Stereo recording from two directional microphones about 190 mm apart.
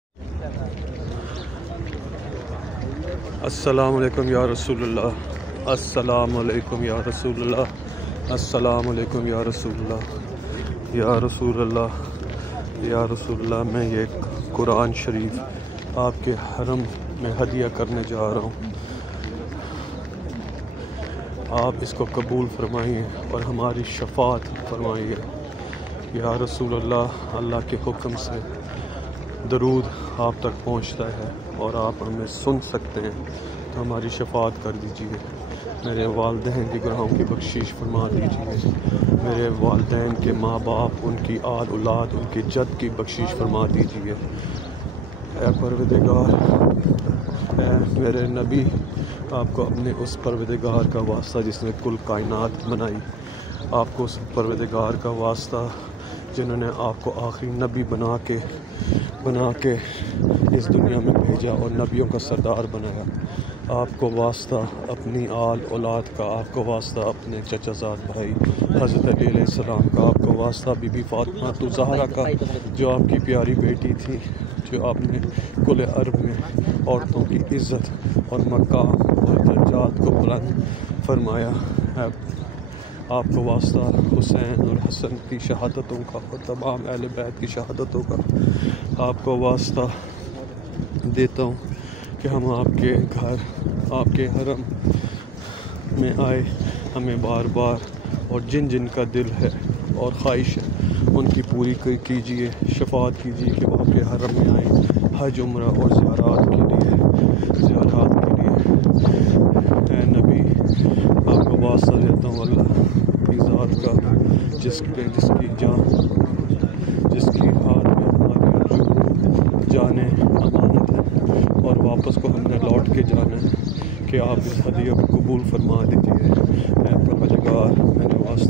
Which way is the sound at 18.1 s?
10° left (ahead or behind).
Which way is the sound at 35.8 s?
25° left (ahead or behind).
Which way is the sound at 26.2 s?
20° left (ahead or behind).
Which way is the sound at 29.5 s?
25° left (ahead or behind).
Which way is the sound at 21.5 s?
20° left (ahead or behind).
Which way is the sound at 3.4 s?
Centre (ahead or behind).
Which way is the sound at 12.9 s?
10° left (ahead or behind).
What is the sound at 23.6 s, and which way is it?
Speech, 25° left (ahead or behind).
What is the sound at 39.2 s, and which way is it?
Speech, 25° left (ahead or behind).